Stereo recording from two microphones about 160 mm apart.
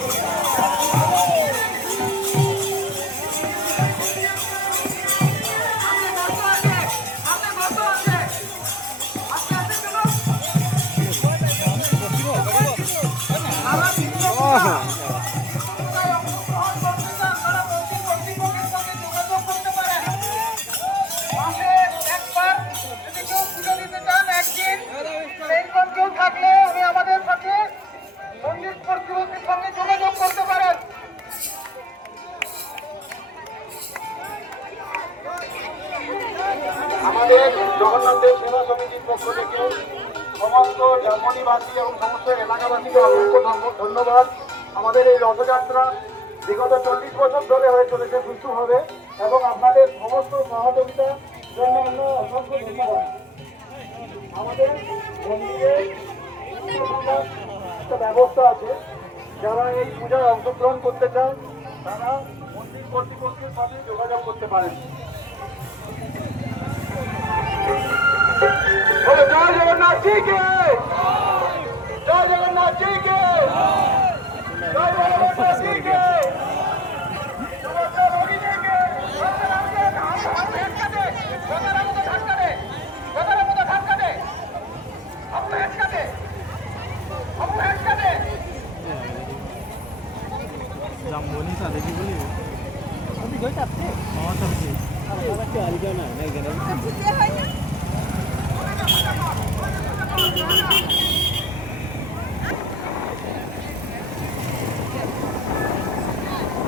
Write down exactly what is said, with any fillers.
আমাদের জগন্নাথের সেবা সমিতির পক্ষ থেকে সমস্ত জার্মানিবাসী এবং সমস্ত এলাকাবাসীকে অসংখ্য ধন্যবাদ। আমাদের এই রথযাত্রা বিগত চল্লিশ বছর ধরে হয়ে চলেছে সুষ্ঠুভাবে এবং আপনাদের সমস্ত সহযোগিতার জন্য আমরা অসংখ্য ধন্যবাদ। আমাদের মন্দিরে একটা ব্যবস্থা আছে, যারা এই পূজায় অংশগ্রহণ করতে চান তারা মন্দির কর্তৃপক্ষের সাথে যোগাযোগ করতে পারেন। জয় জগন্নাথ জি কে, জয় জগন্নাথ জি কে, জয় জগন্নাথ জি কে। জাম্বনি সাথে কি বলি আমি কই যাচ্ছে আমার সাথে আর কি আলগা না নাই কেন বুঝতে হয় না।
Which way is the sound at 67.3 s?
20° right (ahead or behind).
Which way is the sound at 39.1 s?
40° left (ahead or behind).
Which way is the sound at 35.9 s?
40° left (ahead or behind).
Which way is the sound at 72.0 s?
25° right (ahead or behind).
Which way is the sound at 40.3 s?
30° left (ahead or behind).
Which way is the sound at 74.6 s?
25° right (ahead or behind).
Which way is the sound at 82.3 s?
30° right (ahead or behind).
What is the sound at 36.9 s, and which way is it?
Music, 35° left (ahead or behind).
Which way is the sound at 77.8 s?
20° right (ahead or behind).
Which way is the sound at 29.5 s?
Centre (ahead or behind).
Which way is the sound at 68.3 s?
15° right (ahead or behind).